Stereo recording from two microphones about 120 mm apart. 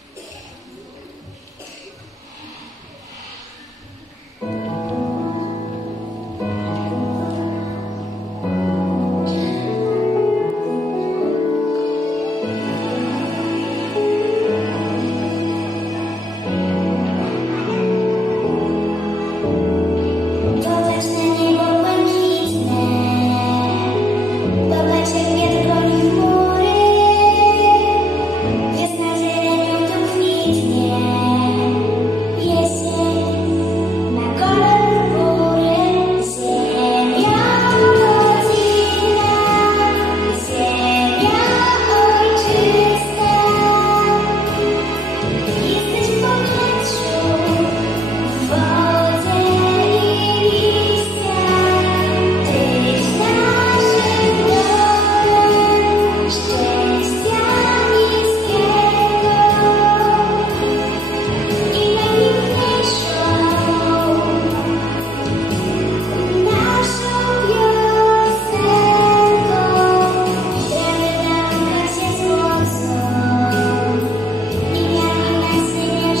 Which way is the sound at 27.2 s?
30° left (ahead or behind).